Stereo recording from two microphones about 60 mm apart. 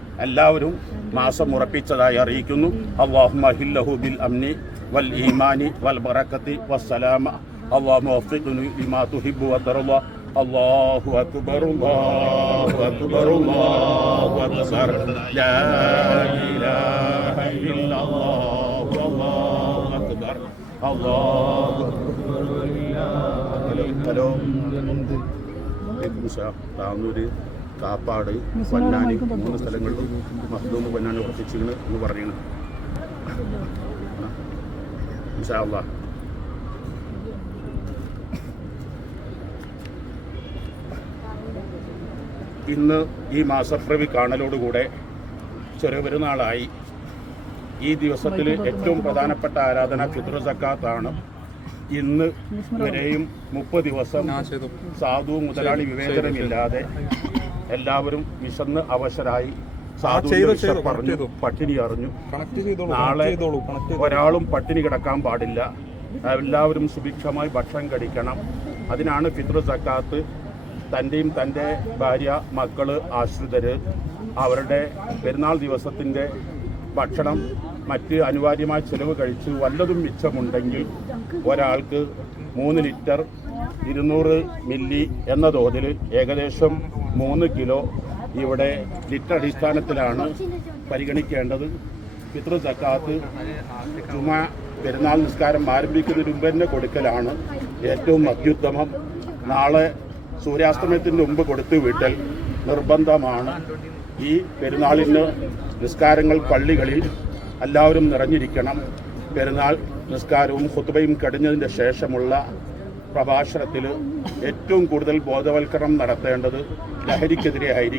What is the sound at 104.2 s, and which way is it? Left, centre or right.
A man's voice, right.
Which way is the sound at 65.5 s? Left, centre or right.
Right.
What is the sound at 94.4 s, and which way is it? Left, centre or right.
A man's voice, right.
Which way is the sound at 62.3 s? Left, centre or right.
Left.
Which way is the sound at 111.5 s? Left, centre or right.
Right.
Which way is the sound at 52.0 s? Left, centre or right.
Right.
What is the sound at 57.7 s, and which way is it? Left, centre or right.
Speech, right.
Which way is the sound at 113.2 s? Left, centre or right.
Right.